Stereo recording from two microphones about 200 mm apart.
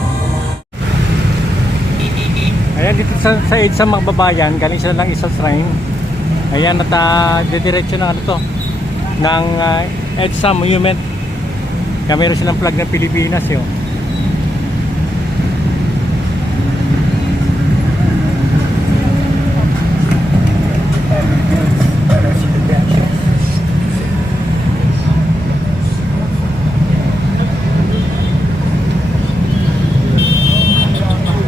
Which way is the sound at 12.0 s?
20° left (ahead or behind).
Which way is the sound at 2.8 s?
15° left (ahead or behind).